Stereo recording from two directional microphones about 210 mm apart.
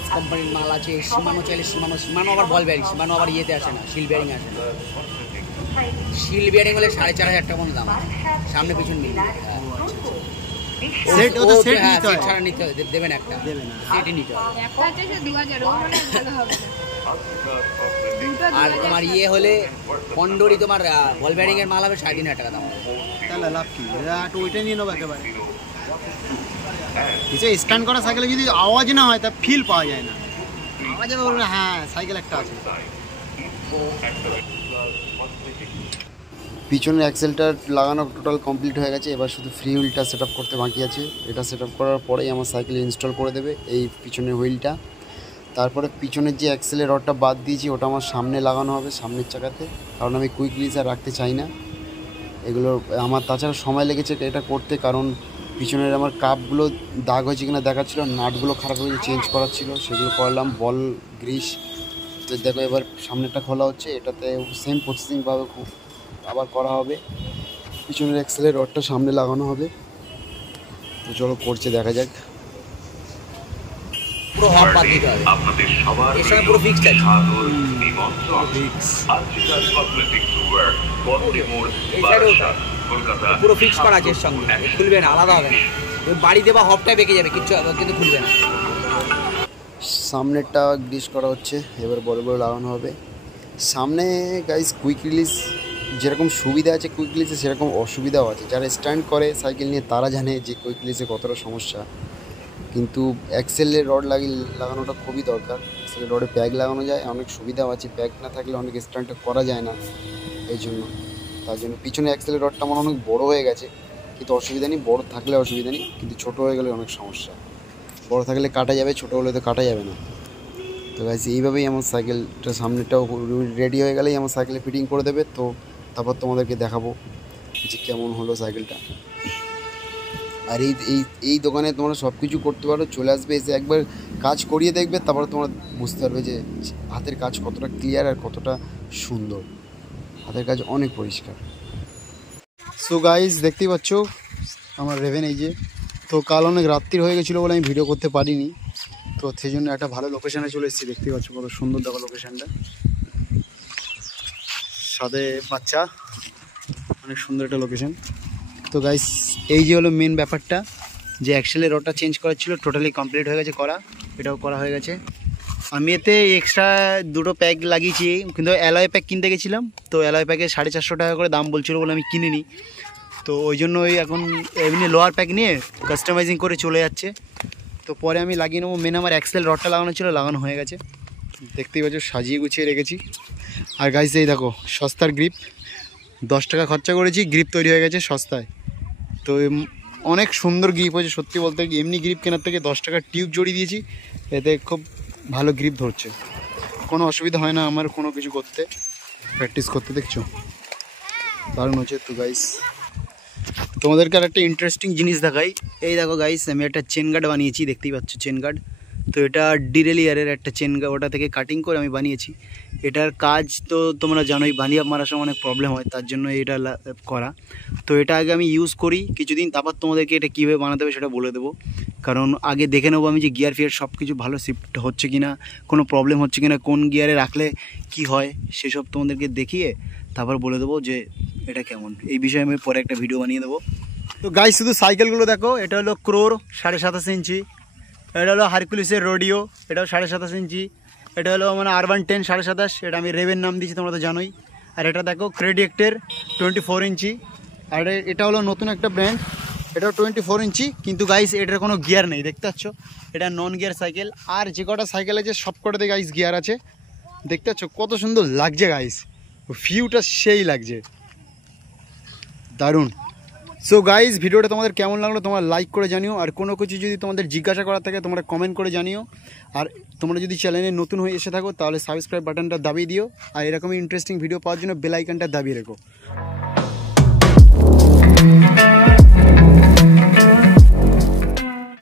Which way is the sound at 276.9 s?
Centre (ahead or behind).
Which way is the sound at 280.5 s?
Centre (ahead or behind).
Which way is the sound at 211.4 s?
5° left (ahead or behind).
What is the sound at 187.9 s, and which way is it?
Speech, centre (ahead or behind).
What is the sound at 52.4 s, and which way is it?
Speech, centre (ahead or behind).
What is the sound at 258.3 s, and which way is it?
Speech, 10° left (ahead or behind).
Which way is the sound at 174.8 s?
5° left (ahead or behind).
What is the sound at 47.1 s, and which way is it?
Speech, centre (ahead or behind).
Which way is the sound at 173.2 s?
15° left (ahead or behind).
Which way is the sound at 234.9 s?
10° left (ahead or behind).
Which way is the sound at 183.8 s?
5° left (ahead or behind).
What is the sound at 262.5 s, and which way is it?
Speech, 5° left (ahead or behind).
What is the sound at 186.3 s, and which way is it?
Speech, 5° right (ahead or behind).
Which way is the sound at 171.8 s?
Centre (ahead or behind).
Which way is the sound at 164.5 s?
5° left (ahead or behind).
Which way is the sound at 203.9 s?
Centre (ahead or behind).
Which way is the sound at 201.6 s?
5° left (ahead or behind).